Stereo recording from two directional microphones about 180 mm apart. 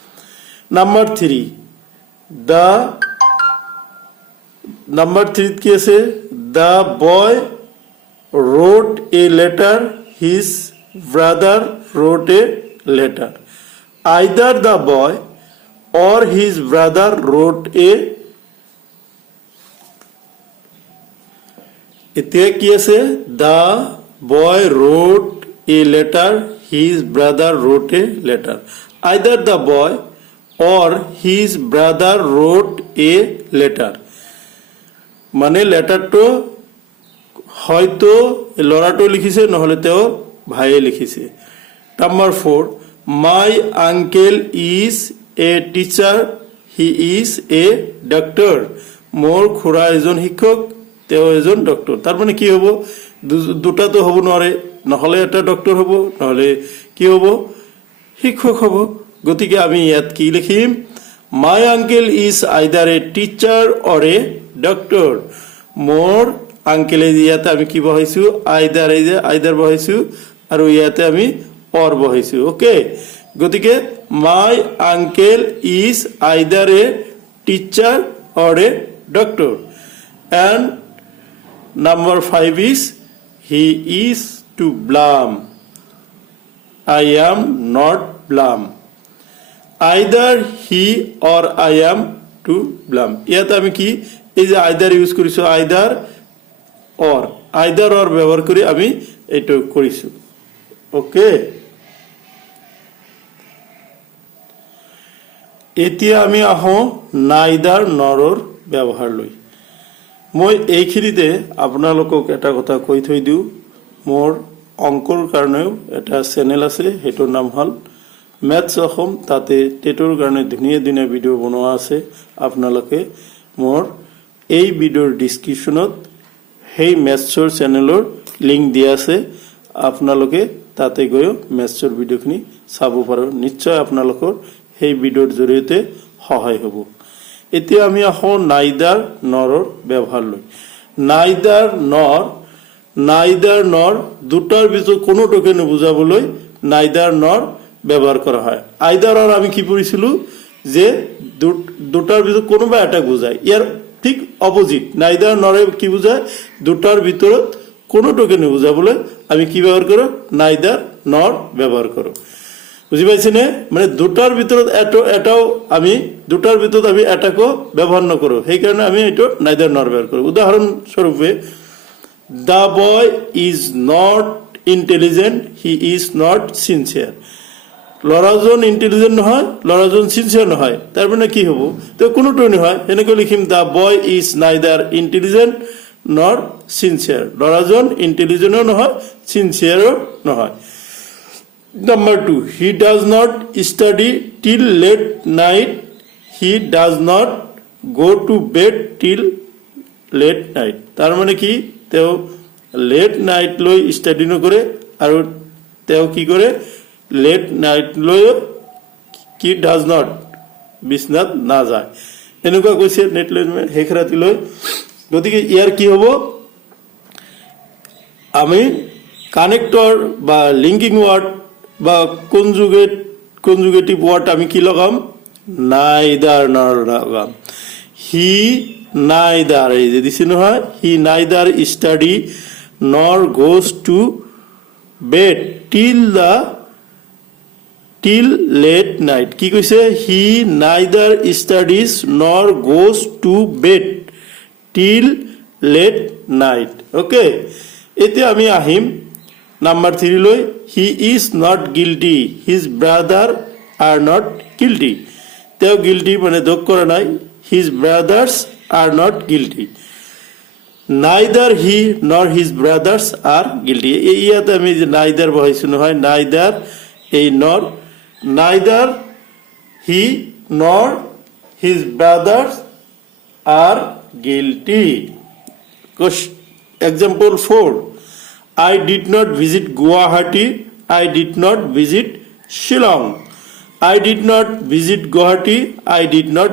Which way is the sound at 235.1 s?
45° right (ahead or behind).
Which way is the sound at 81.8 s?
45° right (ahead or behind).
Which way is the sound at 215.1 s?
35° right (ahead or behind).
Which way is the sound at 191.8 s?
40° right (ahead or behind).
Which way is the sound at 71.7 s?
40° right (ahead or behind).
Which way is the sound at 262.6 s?
40° right (ahead or behind).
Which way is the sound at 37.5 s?
45° right (ahead or behind).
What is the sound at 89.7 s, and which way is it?
A man's voice, 45° right (ahead or behind).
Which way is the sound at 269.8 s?
45° right (ahead or behind).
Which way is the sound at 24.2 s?
40° right (ahead or behind).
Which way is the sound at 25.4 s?
40° right (ahead or behind).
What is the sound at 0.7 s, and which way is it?
Speech, 30° right (ahead or behind).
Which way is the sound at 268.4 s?
55° right (ahead or behind).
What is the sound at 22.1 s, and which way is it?
Speech, 40° right (ahead or behind).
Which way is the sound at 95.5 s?
45° right (ahead or behind).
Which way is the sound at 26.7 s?
40° right (ahead or behind).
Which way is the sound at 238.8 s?
50° right (ahead or behind).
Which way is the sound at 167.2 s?
30° right (ahead or behind).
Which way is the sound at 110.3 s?
30° right (ahead or behind).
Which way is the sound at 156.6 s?
35° right (ahead or behind).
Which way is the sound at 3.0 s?
55° left (ahead or behind).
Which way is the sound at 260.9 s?
40° right (ahead or behind).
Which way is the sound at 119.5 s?
30° right (ahead or behind).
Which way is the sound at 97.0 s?
45° right (ahead or behind).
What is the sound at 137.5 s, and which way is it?
A man's voice, 30° right (ahead or behind).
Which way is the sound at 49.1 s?
50° right (ahead or behind).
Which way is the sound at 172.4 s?
40° right (ahead or behind).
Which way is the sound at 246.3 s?
30° right (ahead or behind).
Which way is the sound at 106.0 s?
30° right (ahead or behind).